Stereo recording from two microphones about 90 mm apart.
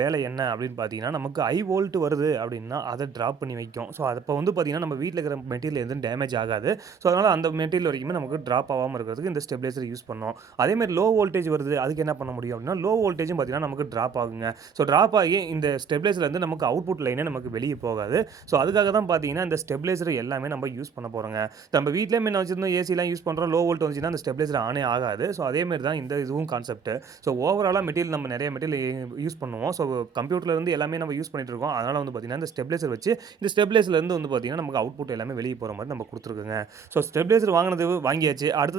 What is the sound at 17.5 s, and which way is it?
Speech, 45° right (ahead or behind).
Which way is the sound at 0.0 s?
45° right (ahead or behind).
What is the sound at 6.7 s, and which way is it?
Speech, 40° right (ahead or behind).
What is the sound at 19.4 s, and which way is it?
Speech, 30° right (ahead or behind).